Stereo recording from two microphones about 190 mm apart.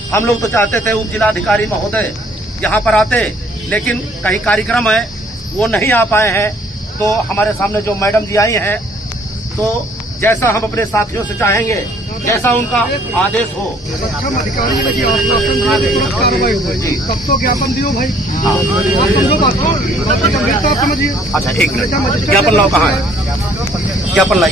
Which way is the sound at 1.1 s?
5° left (ahead or behind).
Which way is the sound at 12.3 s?
10° left (ahead or behind).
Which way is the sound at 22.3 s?
10° left (ahead or behind).